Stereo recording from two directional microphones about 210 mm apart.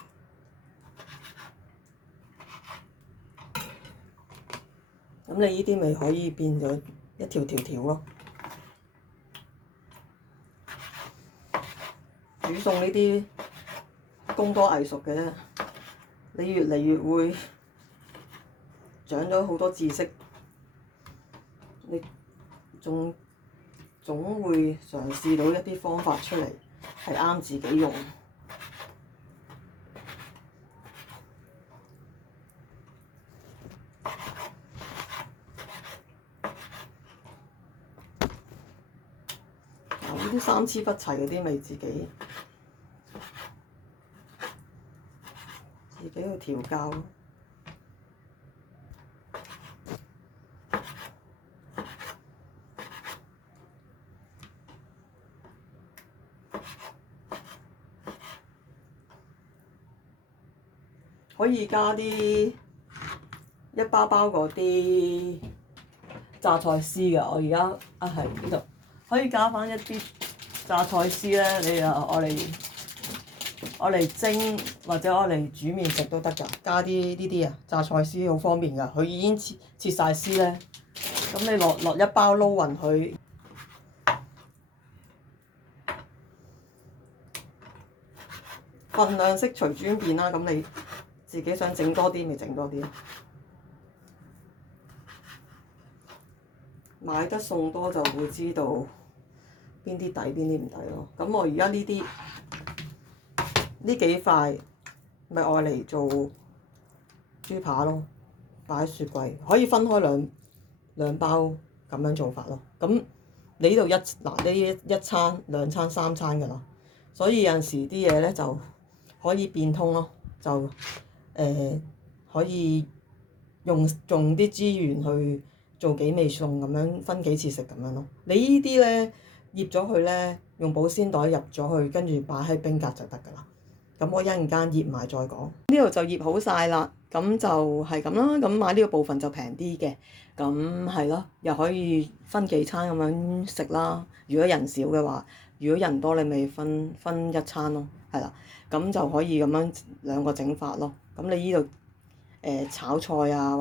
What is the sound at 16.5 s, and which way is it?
A woman's voice, 25° left (ahead or behind).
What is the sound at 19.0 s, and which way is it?
A woman's voice, 30° left (ahead or behind).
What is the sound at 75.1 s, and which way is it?
Speech, 5° left (ahead or behind).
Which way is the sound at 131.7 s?
25° left (ahead or behind).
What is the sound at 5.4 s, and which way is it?
A woman's voice, 30° left (ahead or behind).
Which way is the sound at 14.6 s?
25° left (ahead or behind).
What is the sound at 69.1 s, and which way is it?
Speech, centre (ahead or behind).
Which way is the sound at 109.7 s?
25° left (ahead or behind).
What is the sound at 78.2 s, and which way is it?
Speech, 20° left (ahead or behind).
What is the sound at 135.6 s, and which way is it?
Speech, centre (ahead or behind).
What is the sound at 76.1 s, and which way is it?
Speech, 25° left (ahead or behind).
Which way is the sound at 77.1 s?
Centre (ahead or behind).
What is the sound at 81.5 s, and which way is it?
Speech, 5° left (ahead or behind).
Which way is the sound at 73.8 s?
Centre (ahead or behind).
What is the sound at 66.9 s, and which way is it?
Speech, 20° left (ahead or behind).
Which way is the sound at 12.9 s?
25° left (ahead or behind).